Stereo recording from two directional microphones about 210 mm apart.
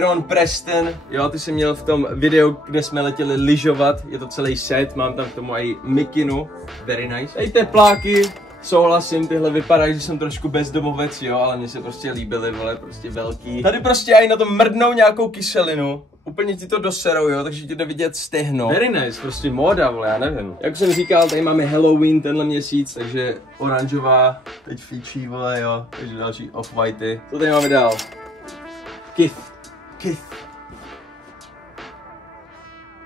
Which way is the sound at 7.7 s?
Centre (ahead or behind).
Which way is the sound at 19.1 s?
Centre (ahead or behind).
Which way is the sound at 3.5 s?
Centre (ahead or behind).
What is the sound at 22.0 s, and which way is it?
Speech, 10° left (ahead or behind).